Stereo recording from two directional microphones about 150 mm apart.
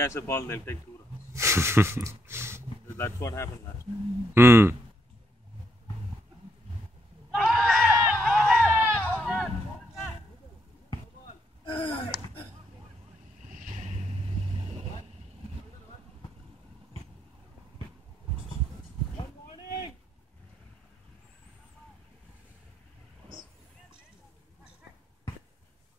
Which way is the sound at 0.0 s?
20° left (ahead or behind).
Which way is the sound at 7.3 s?
Centre (ahead or behind).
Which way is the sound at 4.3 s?
15° right (ahead or behind).